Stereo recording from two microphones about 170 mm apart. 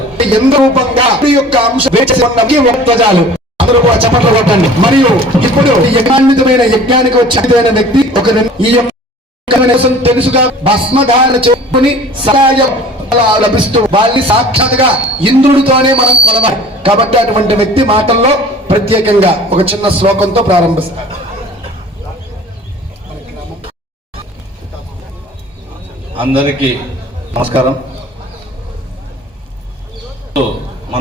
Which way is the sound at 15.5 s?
35° right (ahead or behind).